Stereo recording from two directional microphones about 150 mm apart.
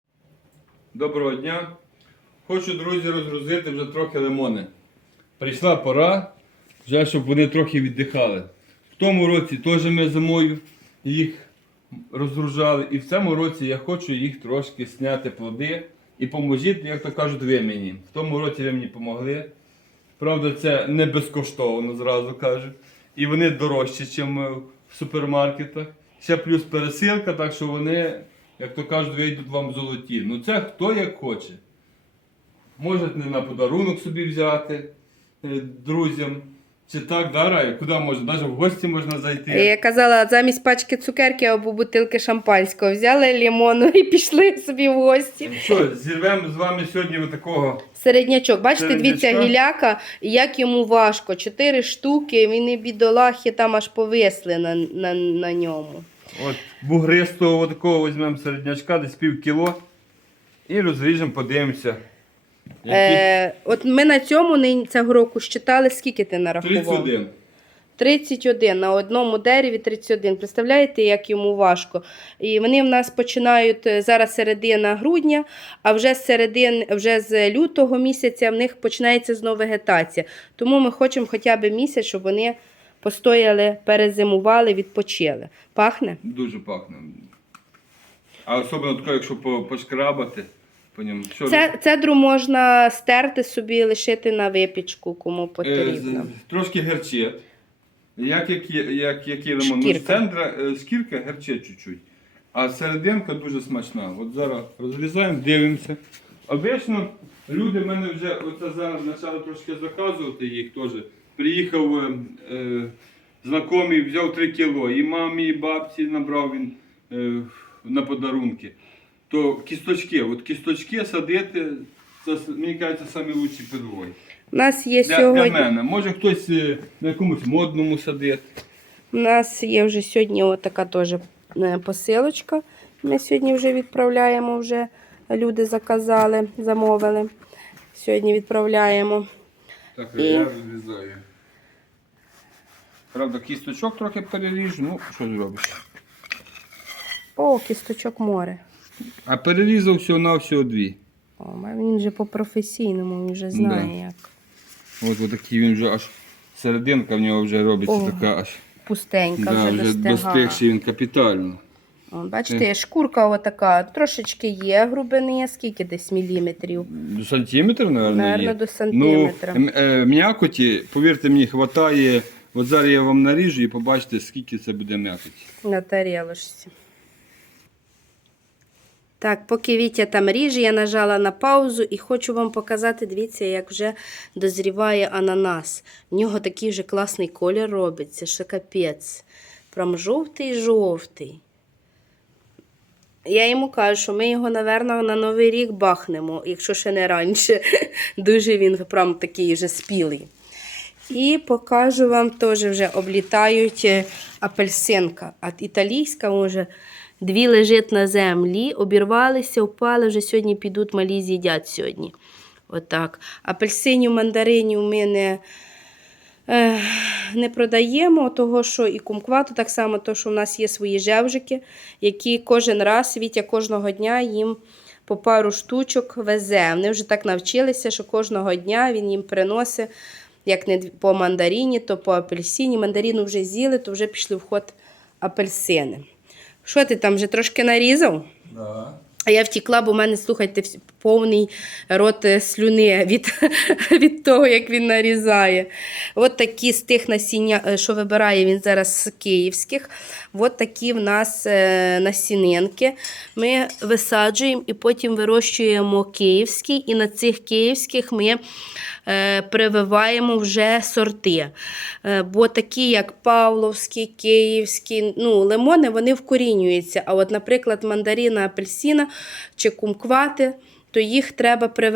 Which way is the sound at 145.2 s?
60° right (ahead or behind).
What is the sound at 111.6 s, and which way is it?
A man's voice, 35° right (ahead or behind).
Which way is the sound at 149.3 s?
85° right.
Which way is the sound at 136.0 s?
10° right (ahead or behind).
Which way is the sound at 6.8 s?
60° left (ahead or behind).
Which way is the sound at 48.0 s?
10° right (ahead or behind).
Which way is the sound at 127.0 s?
70° right (ahead or behind).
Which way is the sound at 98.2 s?
25° left (ahead or behind).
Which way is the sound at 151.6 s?
15° right (ahead or behind).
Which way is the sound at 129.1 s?
15° right (ahead or behind).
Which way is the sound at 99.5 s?
Centre (ahead or behind).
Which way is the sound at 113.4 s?
5° right (ahead or behind).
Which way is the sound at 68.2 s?
5° right (ahead or behind).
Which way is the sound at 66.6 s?
40° left (ahead or behind).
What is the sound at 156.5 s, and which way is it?
Speech, 45° right (ahead or behind).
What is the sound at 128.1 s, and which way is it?
Speech, 90° right.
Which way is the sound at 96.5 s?
40° left (ahead or behind).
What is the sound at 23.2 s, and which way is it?
A man's voice, 15° left (ahead or behind).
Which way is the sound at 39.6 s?
10° right (ahead or behind).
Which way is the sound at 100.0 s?
15° left (ahead or behind).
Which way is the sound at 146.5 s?
15° right (ahead or behind).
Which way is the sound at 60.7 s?
15° left (ahead or behind).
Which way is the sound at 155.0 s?
75° right (ahead or behind).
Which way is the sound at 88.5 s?
10° left (ahead or behind).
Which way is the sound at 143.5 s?
30° right (ahead or behind).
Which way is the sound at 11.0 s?
30° left (ahead or behind).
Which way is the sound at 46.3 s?
10° left (ahead or behind).